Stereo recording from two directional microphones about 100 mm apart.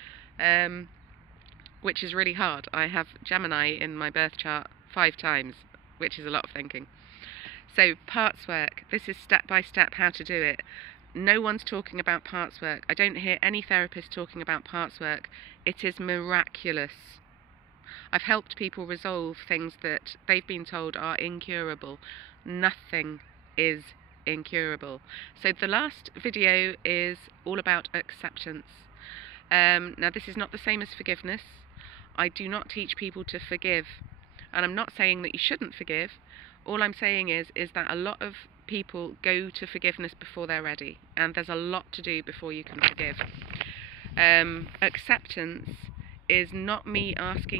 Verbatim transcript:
um, which is really hard. I have Gemini in my birth chart five times, which is a lot of thinking. So parts work, this is step by step how to do it. No one's talking about parts work. I don't hear any therapist talking about parts work. It is miraculous. I've helped people resolve things that they've been told are incurable. Nothing is incurable. So the last video is all about acceptance. Um, now this is not the same as forgiveness. I do not teach people to forgive, and I'm not saying that you shouldn't forgive. All I'm saying is is that a lot of people go to forgiveness before they're ready, and there's a lot to do before you can forgive. Um, acceptance is not me asking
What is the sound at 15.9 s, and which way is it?
Speech, 45° left (ahead or behind).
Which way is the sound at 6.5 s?
40° left (ahead or behind).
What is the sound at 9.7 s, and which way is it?
Speech, 60° left (ahead or behind).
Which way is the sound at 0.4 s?
45° left (ahead or behind).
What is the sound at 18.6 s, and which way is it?
Speech, 55° left (ahead or behind).